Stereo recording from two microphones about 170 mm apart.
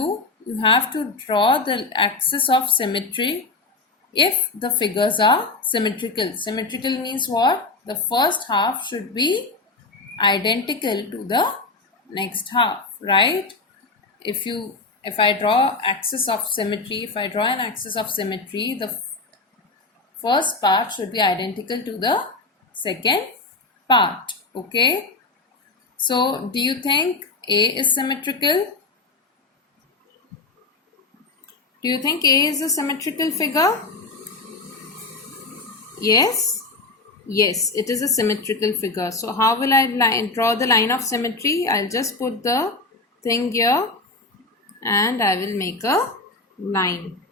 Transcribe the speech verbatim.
you have to draw the axis of symmetry if the figures are symmetrical. Symmetrical means what? The first half should be identical to the next half, right? If you if I draw axis of symmetry, if I draw an axis of symmetry, the first part should be identical to the second part. Okay. So do you think A is symmetrical? Do you think A is a symmetrical figure? Yes. Yes, it is a symmetrical figure. So how will I line, draw the line of symmetry? I'll just put the thing here and I will make a line.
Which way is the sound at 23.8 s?
30° left (ahead or behind).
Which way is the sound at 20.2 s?
25° left (ahead or behind).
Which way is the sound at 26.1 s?
25° left (ahead or behind).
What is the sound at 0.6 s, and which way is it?
A woman's voice, 30° left (ahead or behind).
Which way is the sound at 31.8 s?
25° left (ahead or behind).